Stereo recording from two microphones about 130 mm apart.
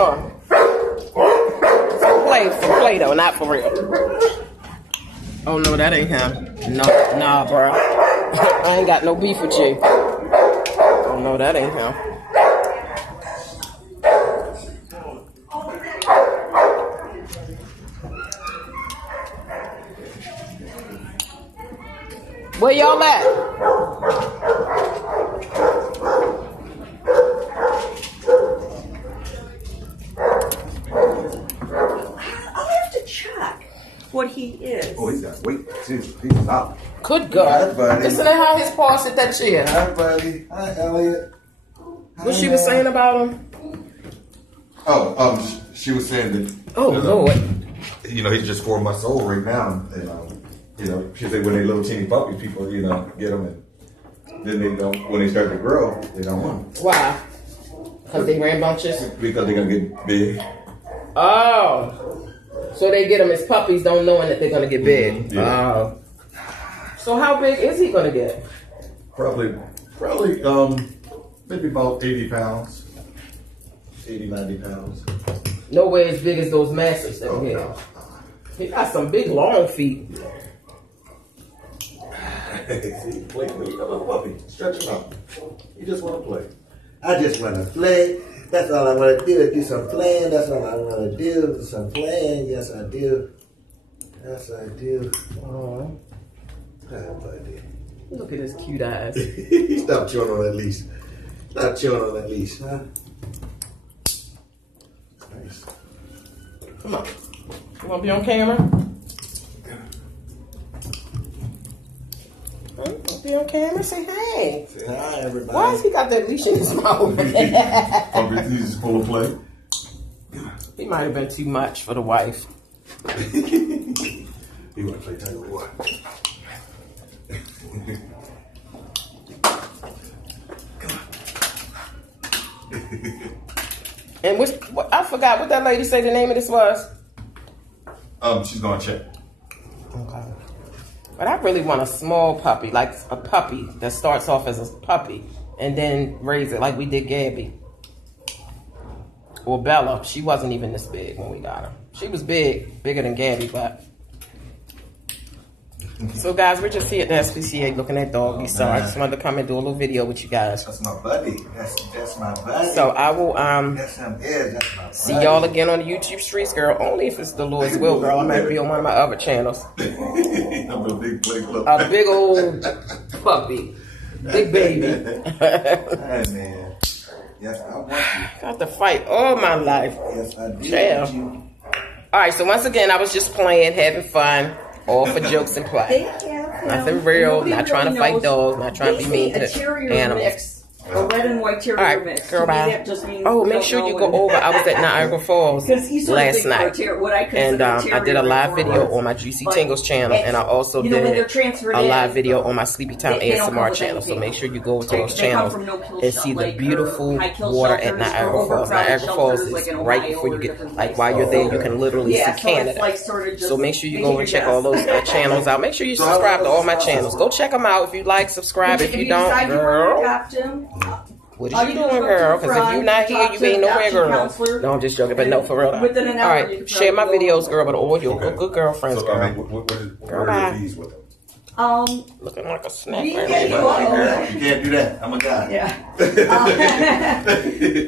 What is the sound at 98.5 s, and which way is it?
A woman's voice, 20° left (ahead or behind).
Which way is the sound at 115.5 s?
25° left (ahead or behind).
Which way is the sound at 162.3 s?
15° left (ahead or behind).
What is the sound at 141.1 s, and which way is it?
A woman's voice, 20° left (ahead or behind).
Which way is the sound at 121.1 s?
25° left (ahead or behind).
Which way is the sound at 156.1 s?
15° left (ahead or behind).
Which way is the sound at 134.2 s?
20° left (ahead or behind).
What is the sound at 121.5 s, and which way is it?
Speech, 5° left (ahead or behind).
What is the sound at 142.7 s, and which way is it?
Speech, 20° left (ahead or behind).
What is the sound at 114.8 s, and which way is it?
A man's voice, 50° left (ahead or behind).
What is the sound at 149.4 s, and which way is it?
Speech, 15° left (ahead or behind).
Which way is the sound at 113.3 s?
35° left (ahead or behind).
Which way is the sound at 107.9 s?
60° left (ahead or behind).